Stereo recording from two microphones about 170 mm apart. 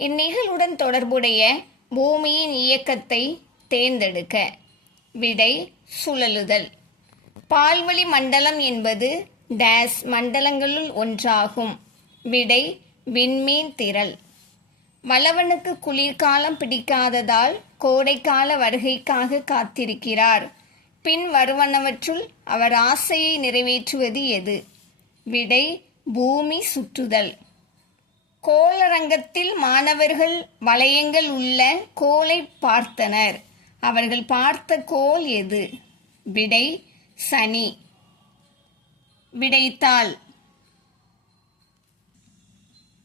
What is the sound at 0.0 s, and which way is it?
A woman's voice, 55° left (ahead or behind).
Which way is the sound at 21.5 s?
60° left (ahead or behind).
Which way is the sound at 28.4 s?
70° left (ahead or behind).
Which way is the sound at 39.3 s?
65° left (ahead or behind).